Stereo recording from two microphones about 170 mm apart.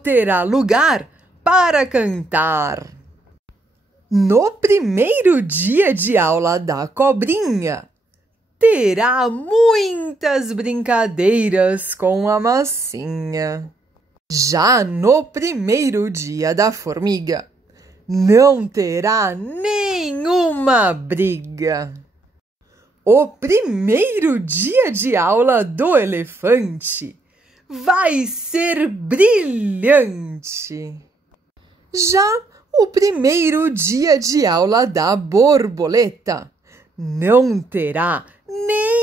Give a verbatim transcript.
terá lugar para cantar. No primeiro dia de aula da cobrinha, terá muitas brincadeiras com a massinha. Já no primeiro dia da formiga, não terá nenhuma briga. O primeiro dia de aula do elefante vai ser brilhante. Já o primeiro dia de aula da borboleta não terá nem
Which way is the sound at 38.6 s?
10° right (ahead or behind).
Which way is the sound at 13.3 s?
20° right (ahead or behind).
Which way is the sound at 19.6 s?
5° right (ahead or behind).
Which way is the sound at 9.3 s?
5° left (ahead or behind).